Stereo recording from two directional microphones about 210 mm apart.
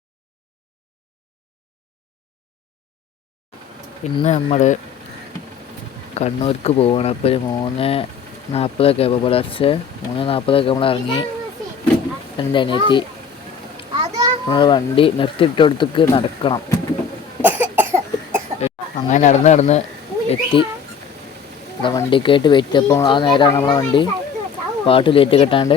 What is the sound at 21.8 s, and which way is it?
Speech, 20° left (ahead or behind).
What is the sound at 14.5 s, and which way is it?
Speech, 20° left (ahead or behind).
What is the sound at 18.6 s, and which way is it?
Speech, 35° left (ahead or behind).